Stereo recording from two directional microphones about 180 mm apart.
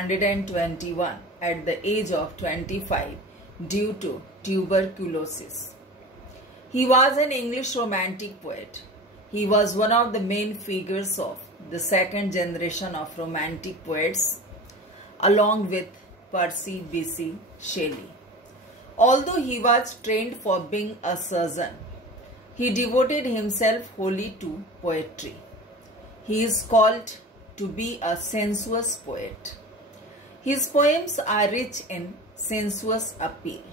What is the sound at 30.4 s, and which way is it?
Speech, 40° left (ahead or behind).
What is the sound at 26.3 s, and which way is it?
Speech, 40° left (ahead or behind).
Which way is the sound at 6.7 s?
40° left (ahead or behind).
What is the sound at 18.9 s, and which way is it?
Speech, 40° left (ahead or behind).